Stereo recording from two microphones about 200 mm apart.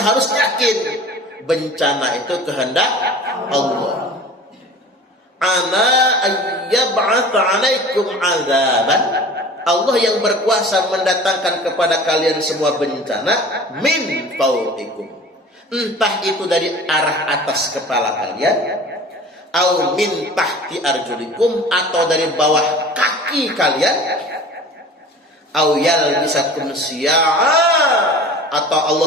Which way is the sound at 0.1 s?
55° right (ahead or behind).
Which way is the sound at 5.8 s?
55° right (ahead or behind).